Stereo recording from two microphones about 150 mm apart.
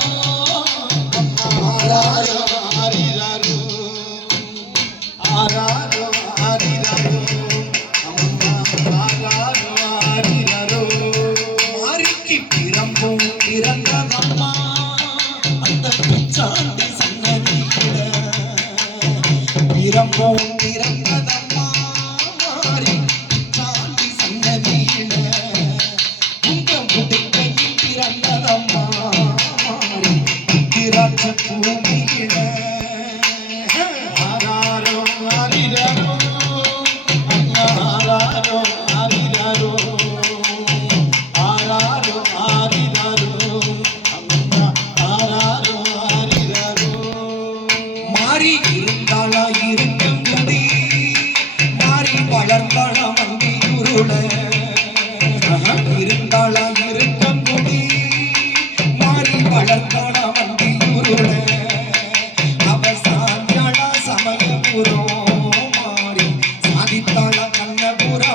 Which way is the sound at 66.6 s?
50° left (ahead or behind).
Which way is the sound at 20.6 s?
90° left.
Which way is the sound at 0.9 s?
90° left.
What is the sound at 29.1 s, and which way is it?
Music, 90° left.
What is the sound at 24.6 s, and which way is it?
Music, 90° left.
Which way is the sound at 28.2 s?
20° left (ahead or behind).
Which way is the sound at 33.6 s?
70° left (ahead or behind).